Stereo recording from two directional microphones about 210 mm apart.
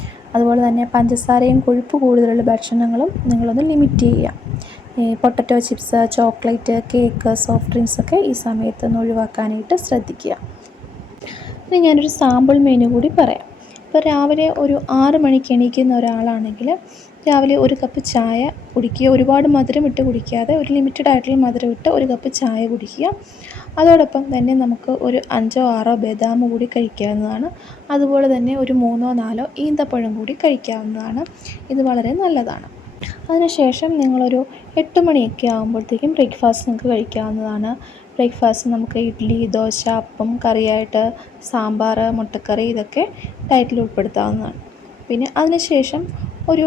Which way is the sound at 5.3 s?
25° right (ahead or behind).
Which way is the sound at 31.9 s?
15° left (ahead or behind).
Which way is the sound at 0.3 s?
20° right (ahead or behind).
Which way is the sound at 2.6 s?
25° right (ahead or behind).